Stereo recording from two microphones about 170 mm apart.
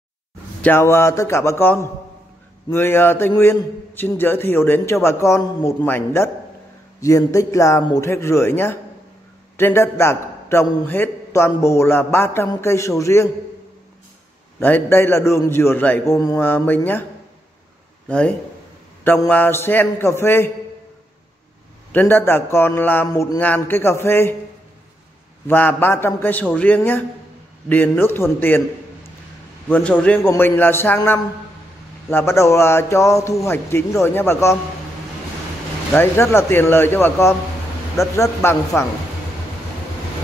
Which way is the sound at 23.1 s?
20° left (ahead or behind).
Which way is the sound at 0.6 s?
10° left (ahead or behind).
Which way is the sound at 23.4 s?
10° left (ahead or behind).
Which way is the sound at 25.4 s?
10° left (ahead or behind).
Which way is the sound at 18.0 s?
5° left (ahead or behind).